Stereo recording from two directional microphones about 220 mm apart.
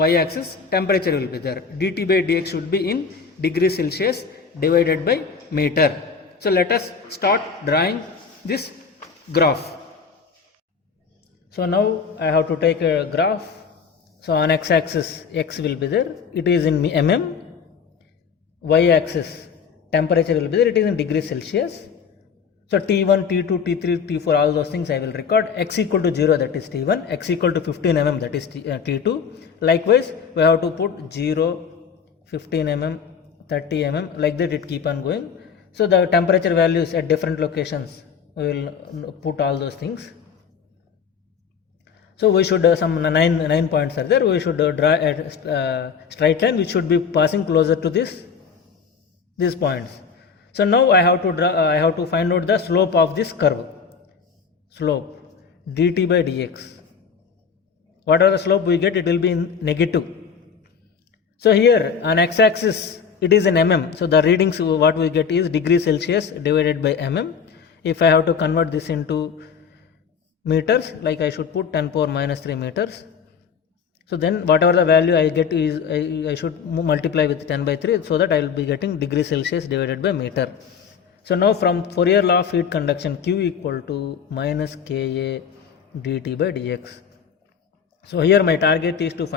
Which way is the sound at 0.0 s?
45° left (ahead or behind).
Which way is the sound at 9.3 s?
45° left (ahead or behind).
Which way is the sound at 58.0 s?
50° left (ahead or behind).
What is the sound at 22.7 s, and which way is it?
A man's voice, 50° left (ahead or behind).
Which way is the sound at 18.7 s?
50° left (ahead or behind).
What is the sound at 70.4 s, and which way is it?
Speech, 50° left (ahead or behind).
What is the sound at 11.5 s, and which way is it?
A man's voice, 45° left (ahead or behind).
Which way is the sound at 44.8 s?
50° left (ahead or behind).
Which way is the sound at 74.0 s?
50° left (ahead or behind).